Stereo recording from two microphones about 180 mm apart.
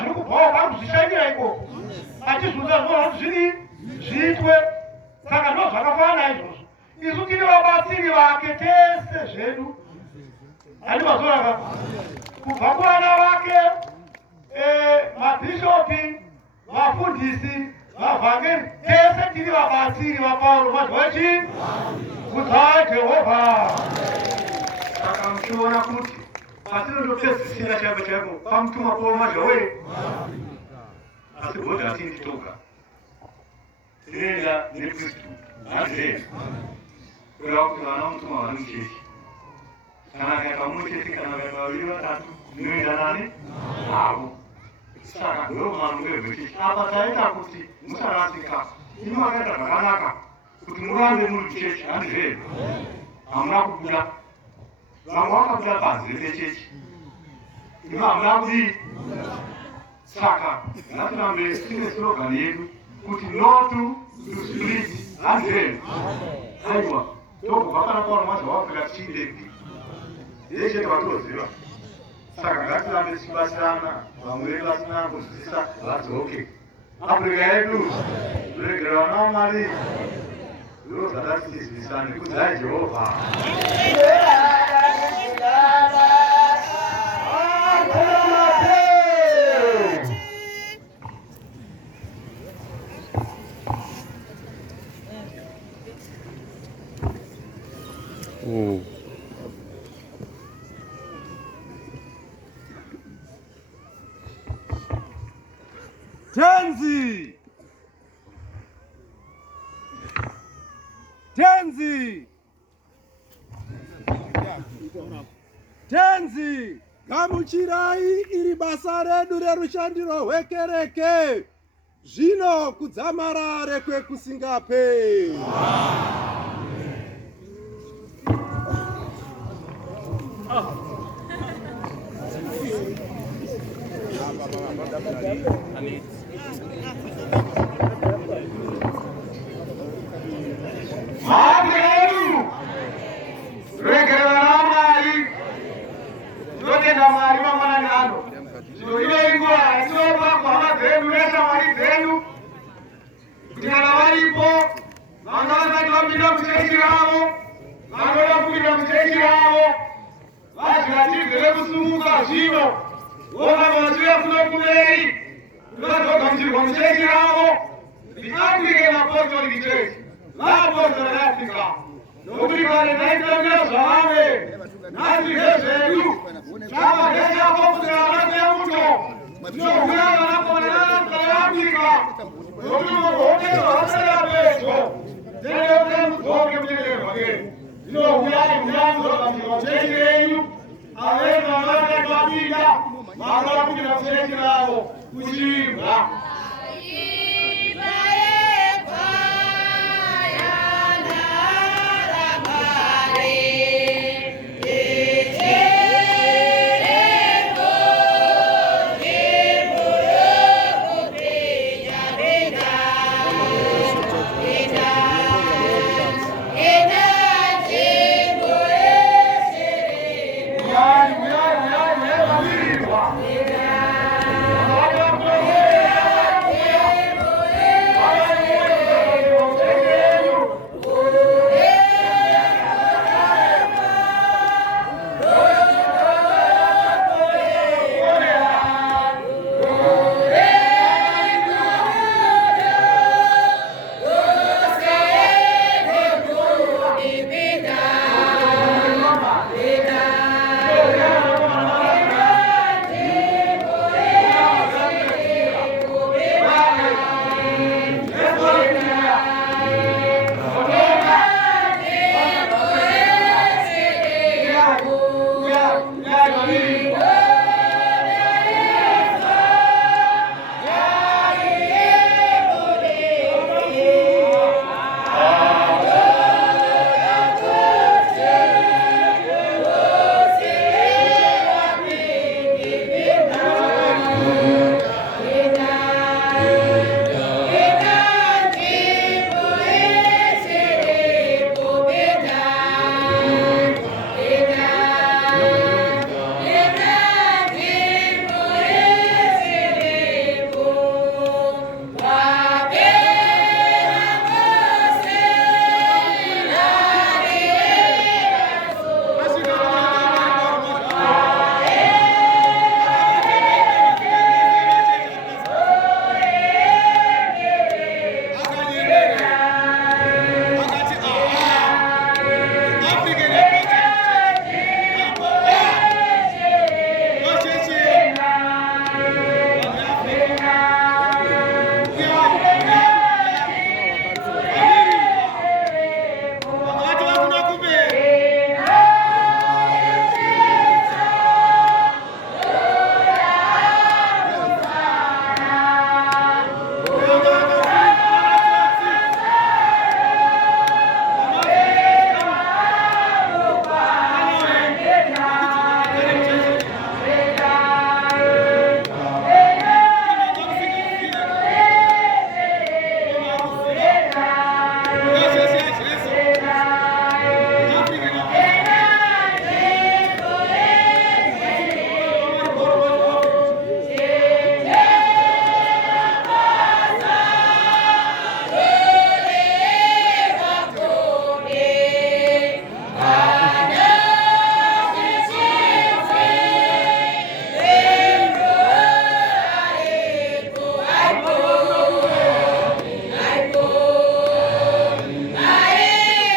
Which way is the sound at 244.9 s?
60° left (ahead or behind).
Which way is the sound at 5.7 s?
85° left.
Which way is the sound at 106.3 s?
15° left (ahead or behind).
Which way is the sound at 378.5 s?
55° left (ahead or behind).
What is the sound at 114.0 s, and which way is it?
Chop, 65° left (ahead or behind).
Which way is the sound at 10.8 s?
75° left (ahead or behind).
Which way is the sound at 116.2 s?
30° right (ahead or behind).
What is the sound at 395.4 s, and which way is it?
Choir, 60° left (ahead or behind).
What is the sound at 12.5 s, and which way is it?
Speech, 60° left (ahead or behind).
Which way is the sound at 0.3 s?
80° left.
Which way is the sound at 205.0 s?
60° left (ahead or behind).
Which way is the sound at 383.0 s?
60° left (ahead or behind).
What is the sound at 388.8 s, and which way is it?
Singing, 65° left (ahead or behind).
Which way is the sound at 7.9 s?
80° left.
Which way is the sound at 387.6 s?
60° left (ahead or behind).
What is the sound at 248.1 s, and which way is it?
Chant, 65° left (ahead or behind).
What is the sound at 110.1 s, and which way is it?
Cat, 70° left (ahead or behind).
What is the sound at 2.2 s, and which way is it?
A man's voice, 80° left.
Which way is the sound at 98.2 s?
10° left (ahead or behind).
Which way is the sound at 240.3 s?
70° left (ahead or behind).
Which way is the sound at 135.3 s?
35° left (ahead or behind).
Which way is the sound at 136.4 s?
50° left (ahead or behind).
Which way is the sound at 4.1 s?
80° left.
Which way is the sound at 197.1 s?
50° left (ahead or behind).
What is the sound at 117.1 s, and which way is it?
A man's voice, 45° right (ahead or behind).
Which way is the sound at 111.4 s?
50° left (ahead or behind).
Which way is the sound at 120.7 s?
30° right (ahead or behind).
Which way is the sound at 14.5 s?
80° left.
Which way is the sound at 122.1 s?
30° right (ahead or behind).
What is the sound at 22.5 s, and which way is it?
A man's voice, 85° left.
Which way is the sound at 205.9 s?
50° left (ahead or behind).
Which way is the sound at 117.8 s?
45° right (ahead or behind).